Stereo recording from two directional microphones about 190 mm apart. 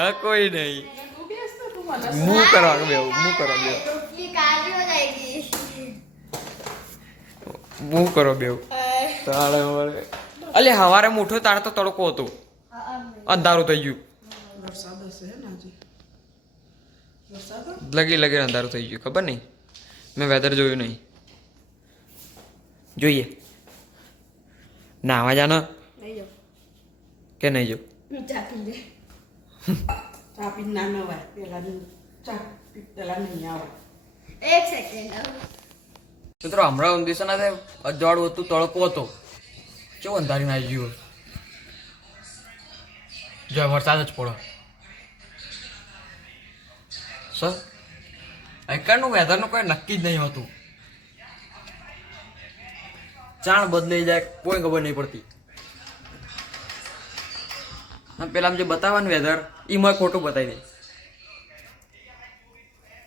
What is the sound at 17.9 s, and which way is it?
Speech, 5° left (ahead or behind).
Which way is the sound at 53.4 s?
5° right (ahead or behind).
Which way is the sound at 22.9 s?
10° left (ahead or behind).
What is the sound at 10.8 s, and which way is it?
Speech, 10° left (ahead or behind).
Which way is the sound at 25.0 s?
5° left (ahead or behind).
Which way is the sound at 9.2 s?
20° left (ahead or behind).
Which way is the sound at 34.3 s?
60° left (ahead or behind).